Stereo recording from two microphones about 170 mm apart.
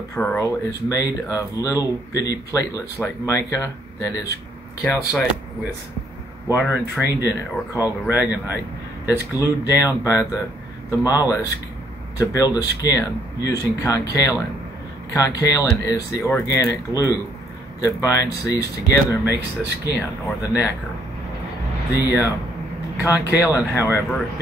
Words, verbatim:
pearl is made of little bitty platelets like mica that is calcite with water entrained in it, or called aragonite, that's glued down by the, the mollusk to build a skin using conchyolin. Conchyolin is the organic glue that binds these together and makes the skin, or the nacre. The uh, conchyolin, however,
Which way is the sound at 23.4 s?
15° left (ahead or behind).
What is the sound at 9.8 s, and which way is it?
Speech, 20° left (ahead or behind).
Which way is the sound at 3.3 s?
15° left (ahead or behind).